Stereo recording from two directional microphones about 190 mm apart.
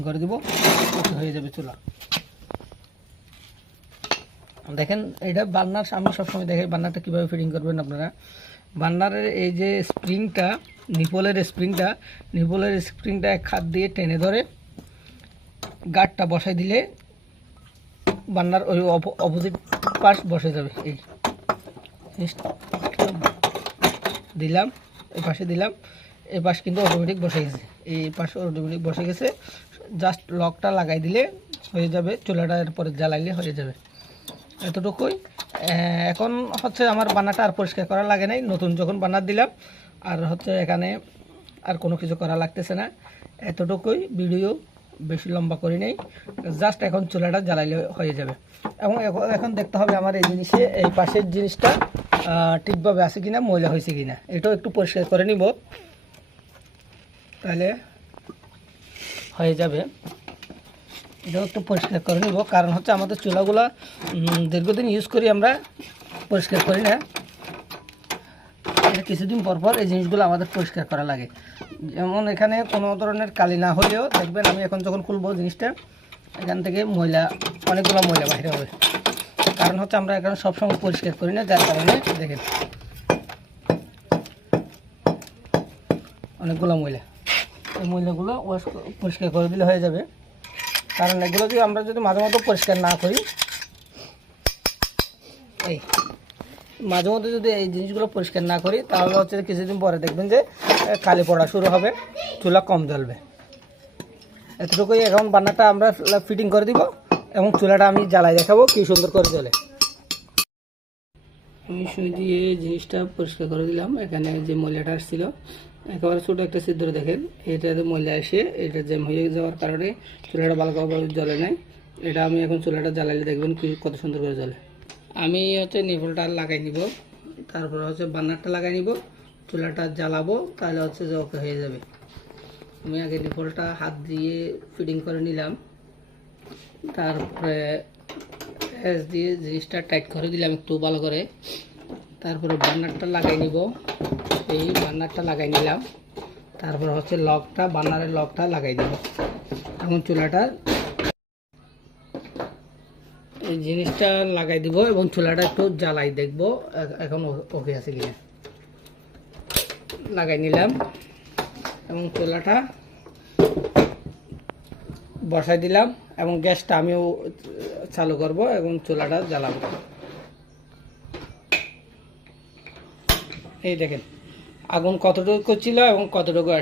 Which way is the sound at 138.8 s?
70° left (ahead or behind).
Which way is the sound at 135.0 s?
65° left (ahead or behind).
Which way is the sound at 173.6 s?
40° left (ahead or behind).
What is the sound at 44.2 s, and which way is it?
Speech, 10° right (ahead or behind).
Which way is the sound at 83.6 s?
5° right (ahead or behind).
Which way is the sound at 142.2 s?
60° left (ahead or behind).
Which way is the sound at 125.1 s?
45° left (ahead or behind).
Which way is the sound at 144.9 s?
60° left (ahead or behind).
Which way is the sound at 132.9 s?
70° left (ahead or behind).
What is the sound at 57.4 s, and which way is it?
Speech, 15° right (ahead or behind).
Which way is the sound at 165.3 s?
50° left (ahead or behind).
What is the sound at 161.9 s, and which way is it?
Speech, 55° left (ahead or behind).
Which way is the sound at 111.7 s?
30° right (ahead or behind).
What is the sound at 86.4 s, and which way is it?
Speech, 10° right (ahead or behind).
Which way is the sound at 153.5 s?
40° left (ahead or behind).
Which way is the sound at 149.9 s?
60° left (ahead or behind).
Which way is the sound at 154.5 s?
50° left (ahead or behind).